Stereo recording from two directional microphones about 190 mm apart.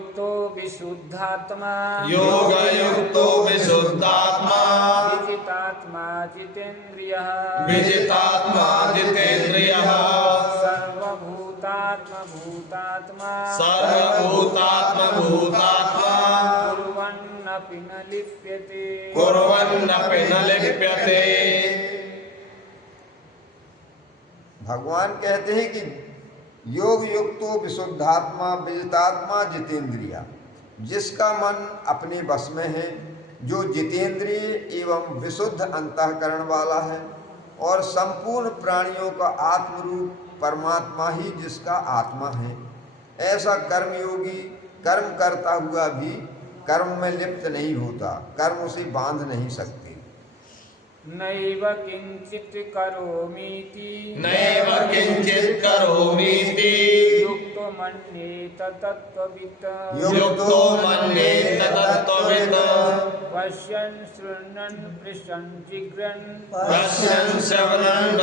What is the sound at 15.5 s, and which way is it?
Chant, 45° left (ahead or behind).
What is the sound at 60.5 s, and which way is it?
Chant, 45° left (ahead or behind).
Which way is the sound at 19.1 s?
45° left (ahead or behind).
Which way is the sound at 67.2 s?
45° left (ahead or behind).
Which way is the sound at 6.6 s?
15° right (ahead or behind).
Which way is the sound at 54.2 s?
45° left (ahead or behind).